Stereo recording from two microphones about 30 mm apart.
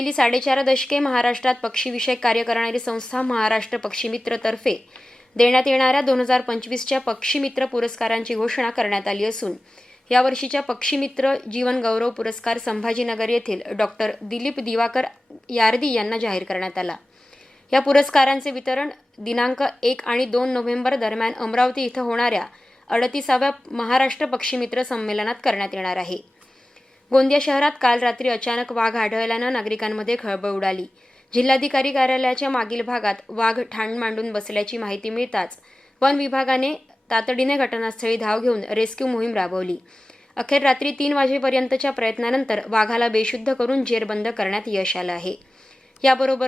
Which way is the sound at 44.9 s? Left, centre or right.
Centre.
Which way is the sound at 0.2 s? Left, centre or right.
Centre.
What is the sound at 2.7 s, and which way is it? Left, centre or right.
A woman's voice, left.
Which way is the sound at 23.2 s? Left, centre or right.
Centre.